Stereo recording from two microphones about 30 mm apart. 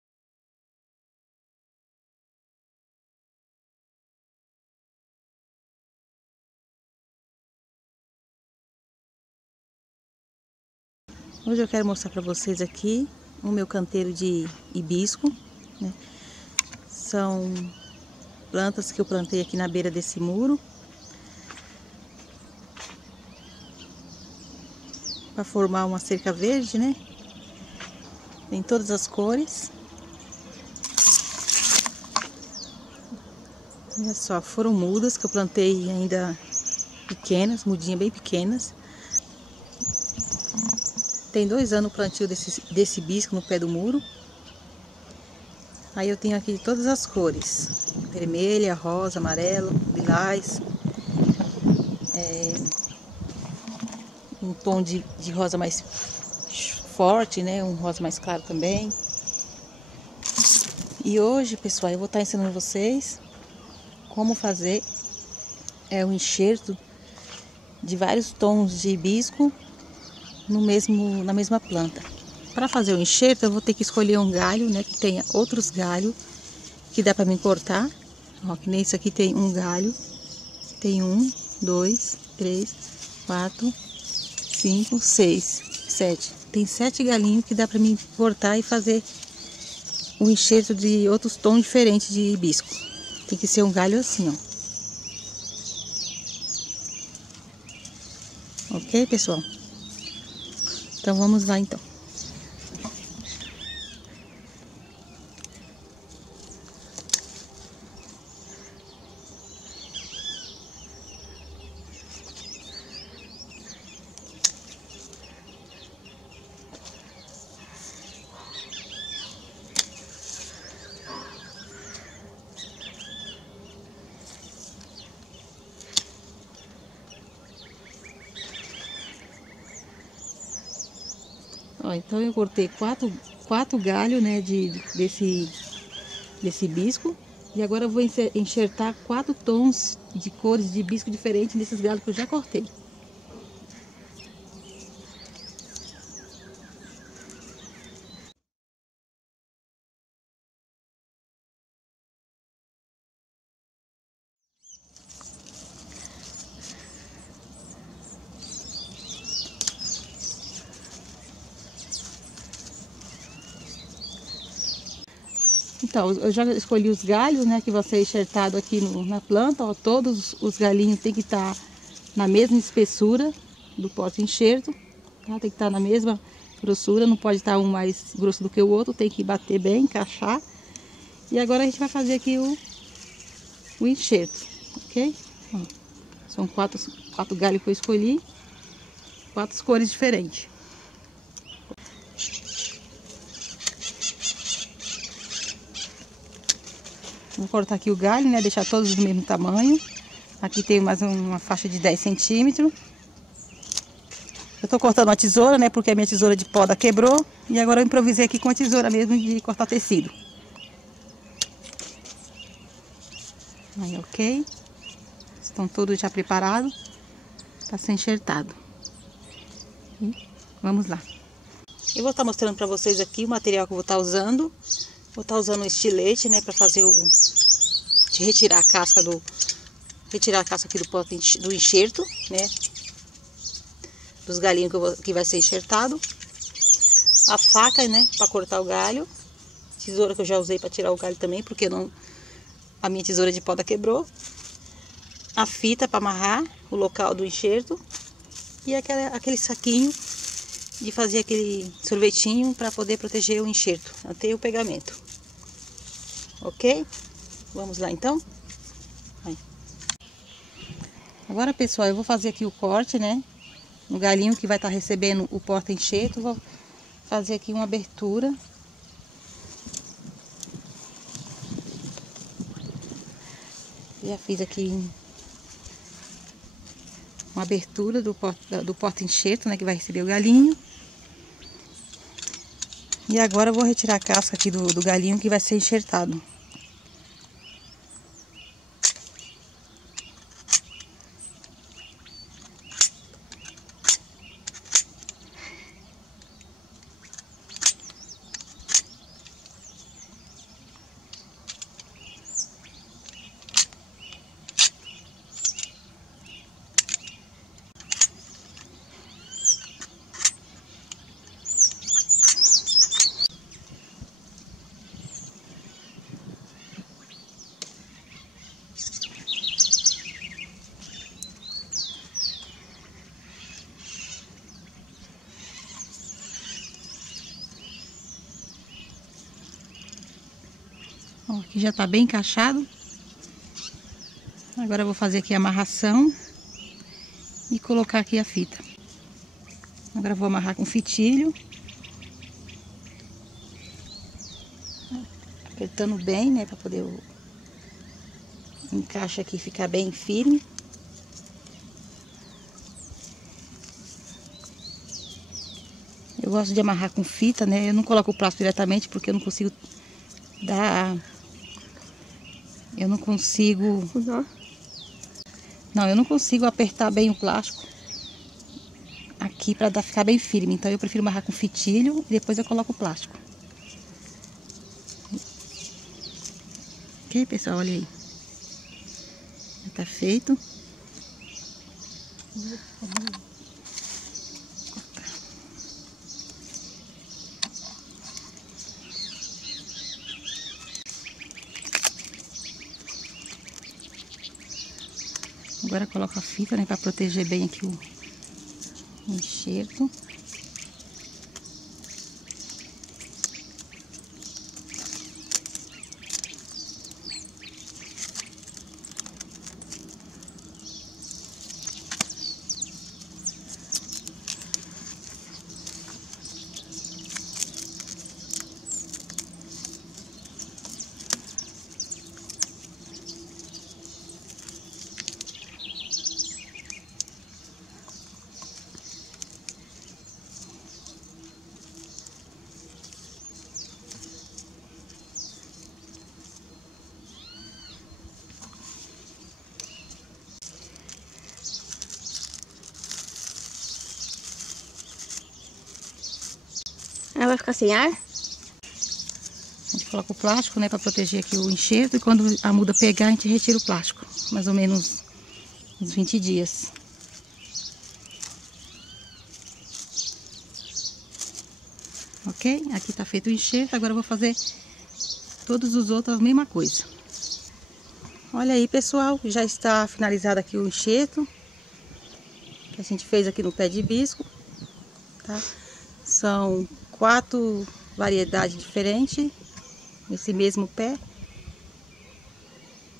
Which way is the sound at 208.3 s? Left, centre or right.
Right.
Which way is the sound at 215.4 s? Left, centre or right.
Right.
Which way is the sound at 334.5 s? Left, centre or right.
Right.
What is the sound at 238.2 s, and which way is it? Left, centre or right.
Speech, centre.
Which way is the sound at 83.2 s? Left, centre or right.
Centre.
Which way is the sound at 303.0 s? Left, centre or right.
Centre.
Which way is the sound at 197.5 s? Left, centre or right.
Right.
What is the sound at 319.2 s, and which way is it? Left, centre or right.
Bird vocalization, centre.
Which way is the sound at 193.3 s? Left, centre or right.
Centre.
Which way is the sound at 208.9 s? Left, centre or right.
Right.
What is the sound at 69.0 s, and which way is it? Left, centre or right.
Speech, centre.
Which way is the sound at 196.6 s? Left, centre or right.
Centre.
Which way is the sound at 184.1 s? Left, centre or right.
Right.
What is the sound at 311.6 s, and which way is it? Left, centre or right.
Chirp, centre.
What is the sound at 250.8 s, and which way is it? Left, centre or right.
Speech, left.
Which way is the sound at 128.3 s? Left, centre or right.
Centre.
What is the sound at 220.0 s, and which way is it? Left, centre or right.
Speech, right.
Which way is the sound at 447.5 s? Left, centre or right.
Centre.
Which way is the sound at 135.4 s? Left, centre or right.
Centre.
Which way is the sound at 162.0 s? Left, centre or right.
Centre.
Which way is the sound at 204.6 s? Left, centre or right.
Right.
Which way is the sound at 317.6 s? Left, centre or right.
Centre.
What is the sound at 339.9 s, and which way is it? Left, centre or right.
Speech, right.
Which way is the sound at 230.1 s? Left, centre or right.
Centre.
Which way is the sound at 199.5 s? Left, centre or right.
Centre.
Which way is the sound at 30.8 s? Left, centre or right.
Right.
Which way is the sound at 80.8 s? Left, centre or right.
Centre.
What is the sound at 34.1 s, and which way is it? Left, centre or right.
Speech, centre.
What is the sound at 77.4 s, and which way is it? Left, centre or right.
Speech, centre.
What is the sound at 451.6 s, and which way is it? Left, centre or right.
Speech, right.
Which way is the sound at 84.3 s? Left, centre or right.
Centre.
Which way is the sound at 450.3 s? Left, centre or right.
Centre.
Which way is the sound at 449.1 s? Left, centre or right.
Centre.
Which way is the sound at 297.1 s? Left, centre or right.
Centre.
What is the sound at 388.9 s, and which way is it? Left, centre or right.
Bird, centre.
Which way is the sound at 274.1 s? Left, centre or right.
Right.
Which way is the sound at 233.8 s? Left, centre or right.
Left.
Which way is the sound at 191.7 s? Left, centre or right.
Centre.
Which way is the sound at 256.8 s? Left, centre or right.
Centre.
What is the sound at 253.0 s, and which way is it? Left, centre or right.
Speech, left.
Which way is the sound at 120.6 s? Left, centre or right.
Centre.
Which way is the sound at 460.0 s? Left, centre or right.
Centre.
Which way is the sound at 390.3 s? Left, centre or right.
Centre.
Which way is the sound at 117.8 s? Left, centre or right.
Centre.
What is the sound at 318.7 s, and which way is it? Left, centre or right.
Bird, left.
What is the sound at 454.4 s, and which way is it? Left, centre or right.
Speech, right.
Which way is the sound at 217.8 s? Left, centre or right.
Right.